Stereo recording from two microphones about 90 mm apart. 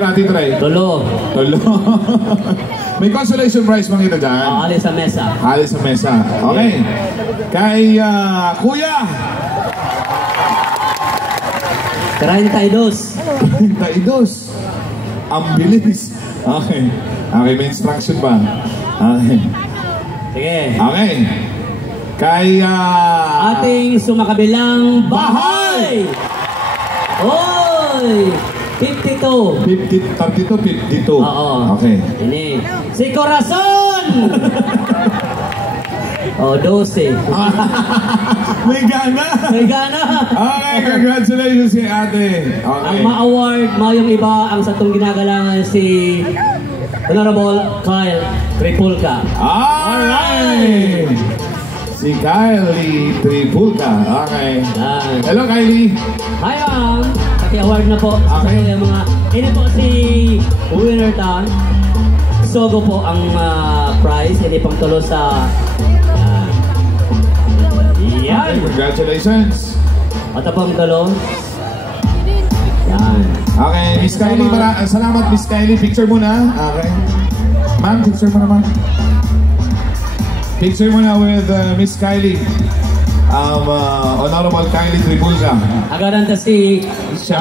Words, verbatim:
Natin try. Tulo. Tulo. May consolation prize mang ito dyan. Oh, alis sa mesa. Alis sa mesa. Okay. Yeah. Kay uh, Kuya. treinta-dos. treinta-dos. Ang bilis. Okay. Okay, may instruction ba? Okay. Sige. Okay. Kay uh, ating sumakabilang bahay. Oy! fifty-two. fifty, thirty-two, fifty-two. Oo. Okay. Ini. Si Corazon! Oh, twelve. May gana! May gana! Okay, congratulations si ate. Okay. Ang ma-award, mayong iba, ang sa itong ginagalangan si Honorable Kyle Tripulca. Alright! Si Kylie Tripulca. Okay. Hello, Kylie. Hi, ma'am. Paki-award na po. Okay. Sa mga, ini po si winner ta. Sogo po ang uh, prize. Ini pang tulo sa... Uh, yan. Okay, congratulations. At pang tulo. Yan. Okay, Miss Kylie. Para, salamat, Miss Kylie. Picture muna. Okay. Ma'am, picture mo naman. Picture mo na with uh, Miss Kylie, um, uh, Honorable Kylie Tripulca. Agaran ta si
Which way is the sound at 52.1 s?
20° right (ahead or behind).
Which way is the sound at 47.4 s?
20° right (ahead or behind).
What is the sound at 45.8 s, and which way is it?
Speech, 25° right (ahead or behind).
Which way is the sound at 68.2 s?
25° right (ahead or behind).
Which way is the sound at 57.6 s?
20° right (ahead or behind).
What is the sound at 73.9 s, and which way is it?
A woman's voice, 30° right (ahead or behind).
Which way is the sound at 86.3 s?
50° left (ahead or behind).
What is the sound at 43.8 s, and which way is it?
Speech, 25° right (ahead or behind).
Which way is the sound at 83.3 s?
35° right (ahead or behind).